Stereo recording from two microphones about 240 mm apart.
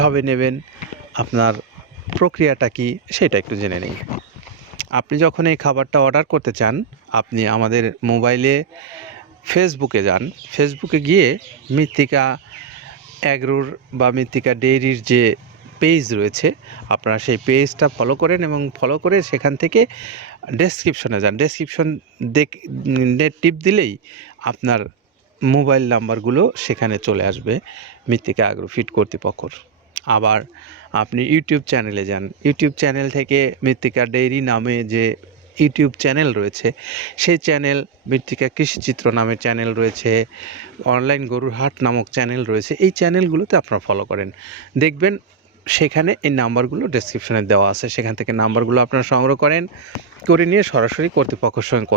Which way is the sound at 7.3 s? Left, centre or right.
Right.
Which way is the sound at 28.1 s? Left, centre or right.
Right.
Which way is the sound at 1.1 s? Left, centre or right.
Right.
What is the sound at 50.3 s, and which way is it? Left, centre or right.
Speech, right.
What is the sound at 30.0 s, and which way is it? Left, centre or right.
Speech, right.